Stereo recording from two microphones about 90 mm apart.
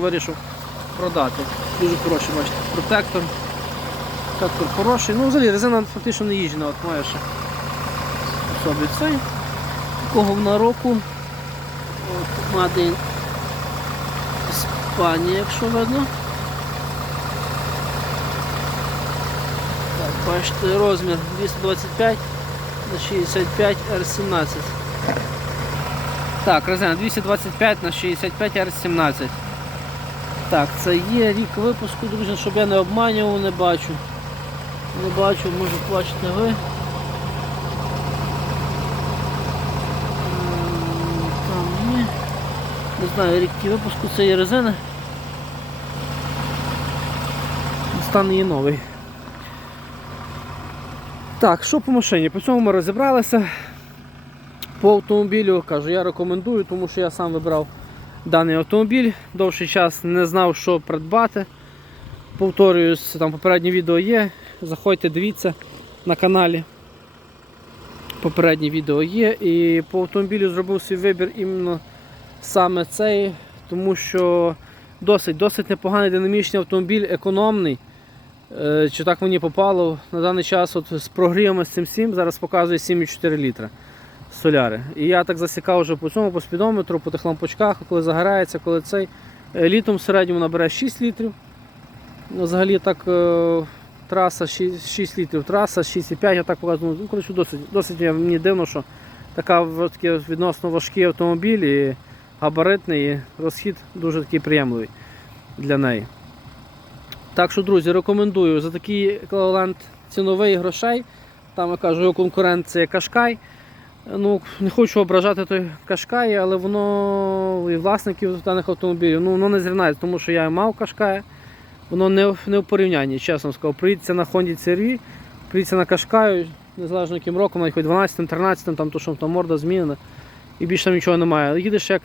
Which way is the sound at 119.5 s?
20° right (ahead or behind).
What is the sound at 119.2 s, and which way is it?
Speech, 30° right (ahead or behind).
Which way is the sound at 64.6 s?
90° right.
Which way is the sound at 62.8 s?
60° right (ahead or behind).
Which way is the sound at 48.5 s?
25° right (ahead or behind).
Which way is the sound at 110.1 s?
75° right (ahead or behind).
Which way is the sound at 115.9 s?
35° right (ahead or behind).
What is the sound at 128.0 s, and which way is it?
Speech, 15° right (ahead or behind).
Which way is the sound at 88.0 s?
50° right (ahead or behind).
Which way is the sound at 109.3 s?
50° right (ahead or behind).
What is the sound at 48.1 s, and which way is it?
Speech, 45° right (ahead or behind).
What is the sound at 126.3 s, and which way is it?
Speech, 75° right (ahead or behind).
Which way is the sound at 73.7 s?
30° right (ahead or behind).